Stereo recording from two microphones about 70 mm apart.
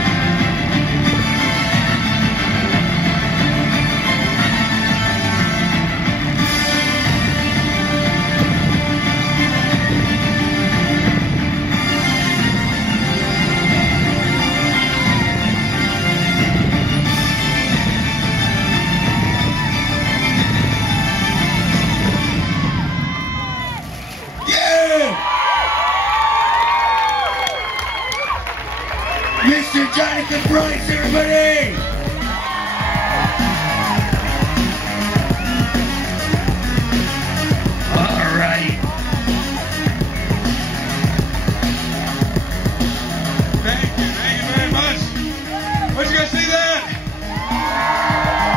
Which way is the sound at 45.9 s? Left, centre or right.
Left.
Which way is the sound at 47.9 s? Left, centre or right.
Centre.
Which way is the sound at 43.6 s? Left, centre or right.
Left.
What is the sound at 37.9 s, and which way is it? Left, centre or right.
Music, left.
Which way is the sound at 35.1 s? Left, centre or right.
Left.